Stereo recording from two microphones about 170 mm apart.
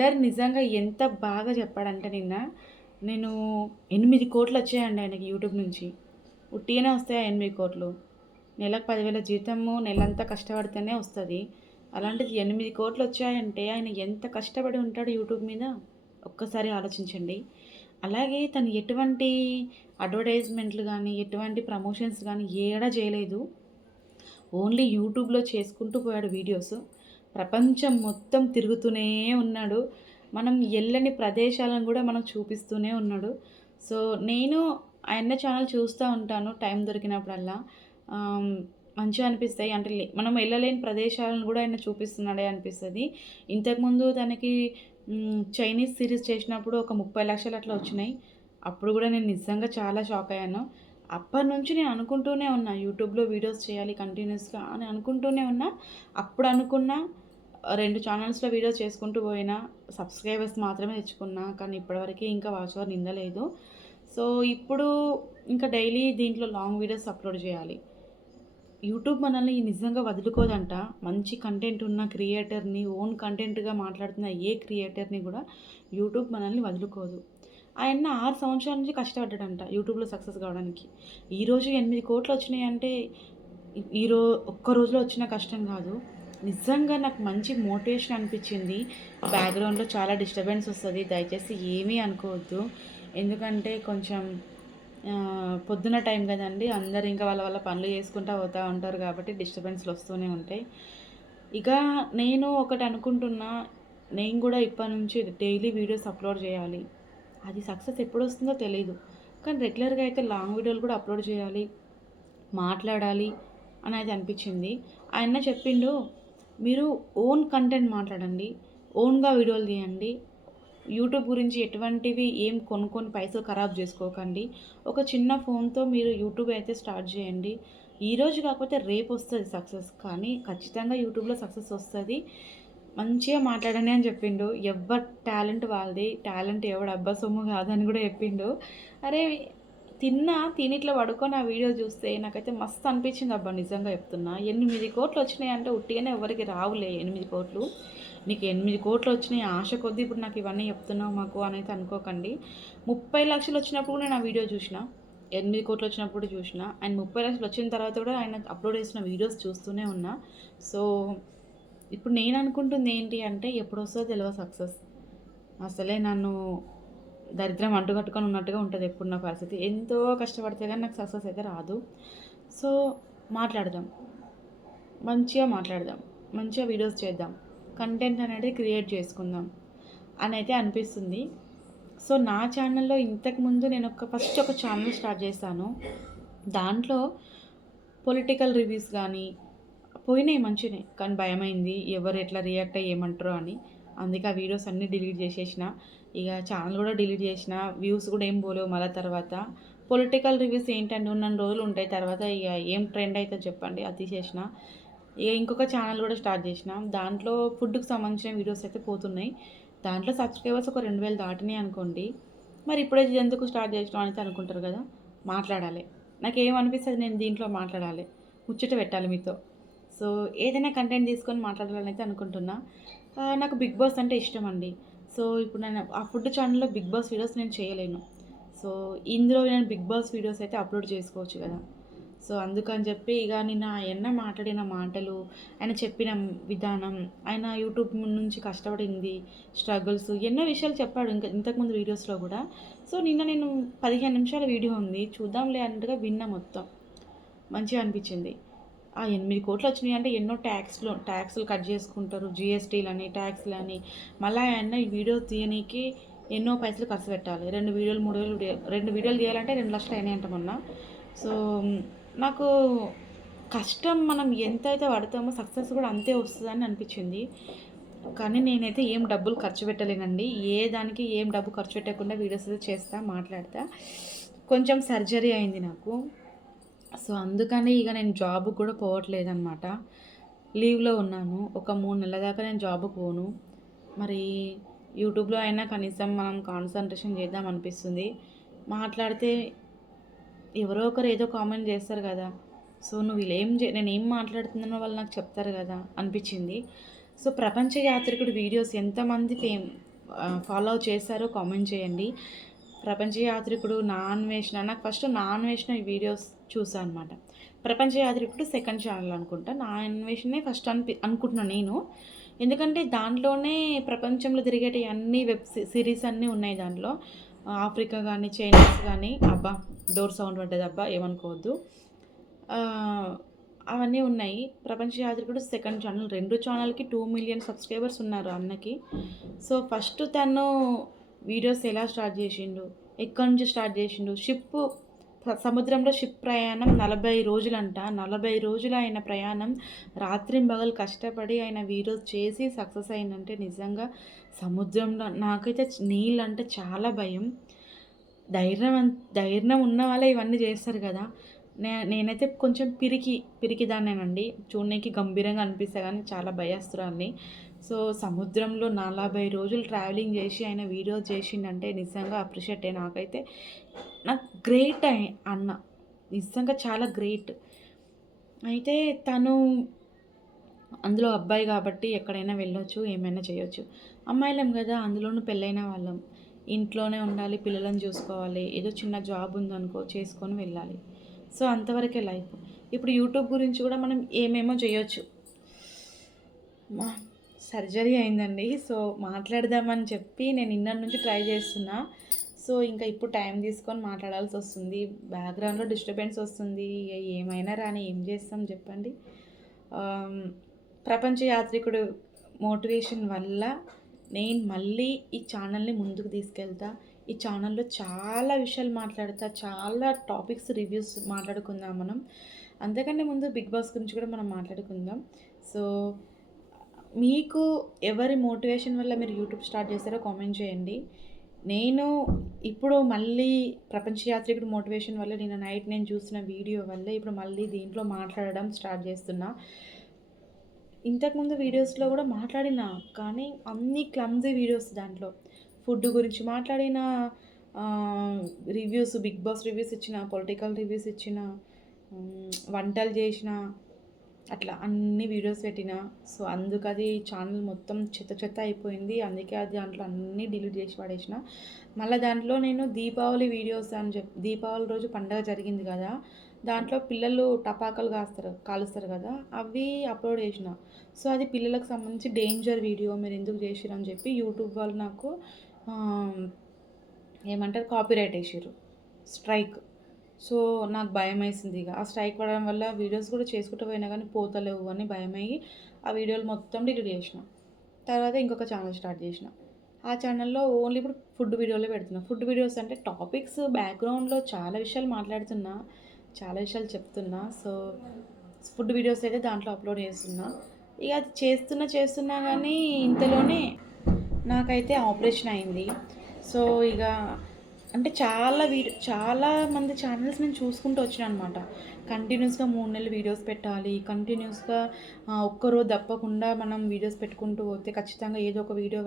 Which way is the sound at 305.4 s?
50° left (ahead or behind).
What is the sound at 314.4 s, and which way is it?
A woman's voice, 45° left (ahead or behind).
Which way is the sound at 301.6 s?
45° left (ahead or behind).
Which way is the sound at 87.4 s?
50° left (ahead or behind).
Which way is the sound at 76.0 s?
10° left (ahead or behind).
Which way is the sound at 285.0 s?
5° left (ahead or behind).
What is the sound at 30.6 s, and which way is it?
A woman's voice, 50° left (ahead or behind).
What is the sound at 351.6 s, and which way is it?
Speech, 10° left (ahead or behind).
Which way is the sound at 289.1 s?
45° left (ahead or behind).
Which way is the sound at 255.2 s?
45° left (ahead or behind).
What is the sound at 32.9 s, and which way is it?
Speech, 5° left (ahead or behind).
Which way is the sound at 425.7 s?
5° left (ahead or behind).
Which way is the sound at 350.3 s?
50° left (ahead or behind).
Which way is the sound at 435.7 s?
5° left (ahead or behind).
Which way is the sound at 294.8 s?
40° left (ahead or behind).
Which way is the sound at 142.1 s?
10° left (ahead or behind).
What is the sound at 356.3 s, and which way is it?
Speech, 45° left (ahead or behind).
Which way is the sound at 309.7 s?
45° left (ahead or behind).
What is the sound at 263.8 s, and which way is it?
A woman's voice, 5° left (ahead or behind).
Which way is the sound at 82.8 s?
50° left (ahead or behind).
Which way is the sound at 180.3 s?
45° left (ahead or behind).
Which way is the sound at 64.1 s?
10° left (ahead or behind).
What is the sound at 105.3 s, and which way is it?
Speech, 45° left (ahead or behind).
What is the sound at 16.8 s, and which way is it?
Speech, 45° left (ahead or behind).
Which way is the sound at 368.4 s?
45° left (ahead or behind).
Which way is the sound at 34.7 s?
5° left (ahead or behind).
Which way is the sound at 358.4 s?
5° left (ahead or behind).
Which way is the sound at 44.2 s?
45° left (ahead or behind).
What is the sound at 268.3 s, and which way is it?
A man's voice, 45° left (ahead or behind).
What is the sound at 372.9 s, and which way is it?
A woman's voice, 5° left (ahead or behind).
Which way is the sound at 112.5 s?
5° left (ahead or behind).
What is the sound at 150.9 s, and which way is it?
A woman's voice, 10° left (ahead or behind).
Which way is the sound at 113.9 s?
45° left (ahead or behind).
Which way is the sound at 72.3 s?
10° left (ahead or behind).